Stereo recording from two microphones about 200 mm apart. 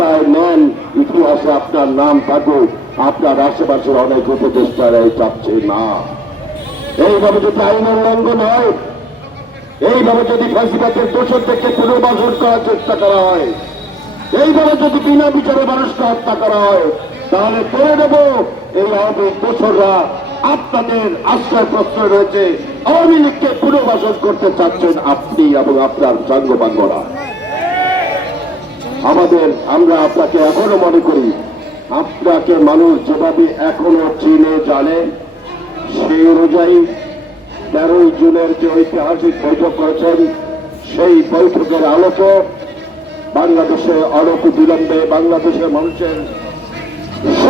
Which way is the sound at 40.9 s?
20° right (ahead or behind).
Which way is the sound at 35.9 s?
20° right (ahead or behind).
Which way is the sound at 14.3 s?
20° right (ahead or behind).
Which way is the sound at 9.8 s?
25° right (ahead or behind).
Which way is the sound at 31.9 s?
20° right (ahead or behind).